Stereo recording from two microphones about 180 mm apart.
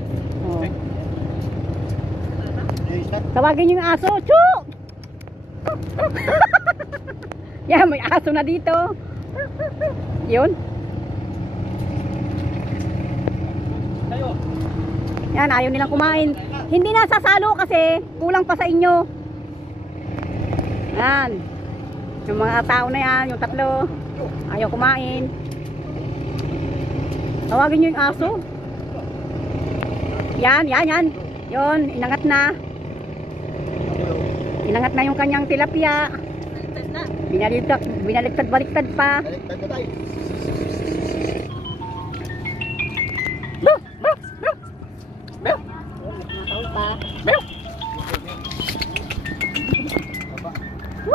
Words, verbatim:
Oh. Tawagin yung aso. Chuk! Yan, may aso na dito. Yun. Yan, ayaw nilang kumain. Hindi na sasalo kasi kulang pa sa inyo. Yan. Yung mga tao na yan, yung tatlo, ayaw kumain. Tawagin nyo yung aso. Yan, yan, yan. Yun, inangat na. Inangat na yung kanyang tilapia. Binaliktad, binaliktad, baliktad pa.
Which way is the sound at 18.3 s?
5° right (ahead or behind).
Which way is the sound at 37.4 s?
5° right (ahead or behind).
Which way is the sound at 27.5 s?
5° left (ahead or behind).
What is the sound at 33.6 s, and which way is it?
Vehicle, 40° left (ahead or behind).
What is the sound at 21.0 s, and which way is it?
Speech, 10° right (ahead or behind).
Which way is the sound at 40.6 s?
55° left (ahead or behind).